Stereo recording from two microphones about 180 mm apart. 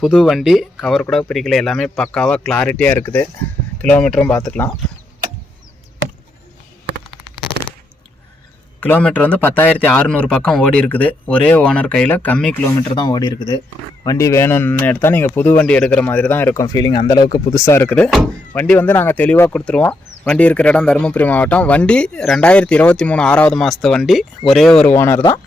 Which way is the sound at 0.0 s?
Centre (ahead or behind).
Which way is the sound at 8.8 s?
10° left (ahead or behind).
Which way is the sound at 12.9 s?
25° left (ahead or behind).